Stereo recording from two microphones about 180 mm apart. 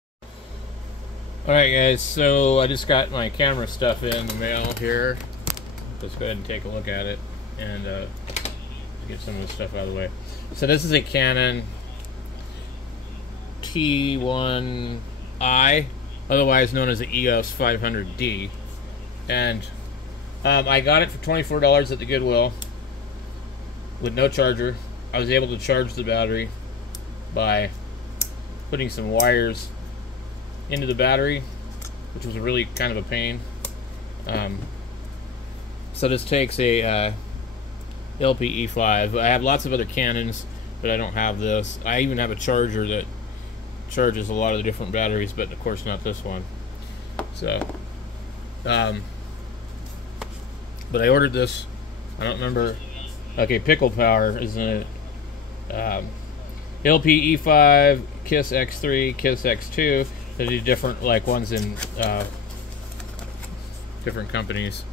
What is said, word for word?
Alright guys, so I just got my camera stuff in the mail here. Let's go ahead and take a look at it and uh, get some of the stuff out of the way. So this is a Canon T one I, otherwise known as the E O S five hundred D. And um, I got it for twenty-four dollars at the Goodwill with no charger. I was able to charge the battery by putting some wires into the battery, which was really kind of a pain. Um, so this takes a uh, L P E five. I have lots of other Canons, but I don't have this. I even have a charger that charges a lot of the different batteries, but of course not this one. So, um, but I ordered this. I don't remember. Okay, Pickle Power is in it. Um, L P E five, KISS X three, KISS X two. They do different, like, ones in uh, different companies.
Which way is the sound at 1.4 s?
40° left (ahead or behind).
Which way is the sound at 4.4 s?
50° left (ahead or behind).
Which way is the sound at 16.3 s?
50° left (ahead or behind).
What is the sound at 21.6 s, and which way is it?
Speech, 65° left (ahead or behind).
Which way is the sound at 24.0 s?
65° left (ahead or behind).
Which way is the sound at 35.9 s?
35° left (ahead or behind).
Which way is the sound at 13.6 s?
25° left (ahead or behind).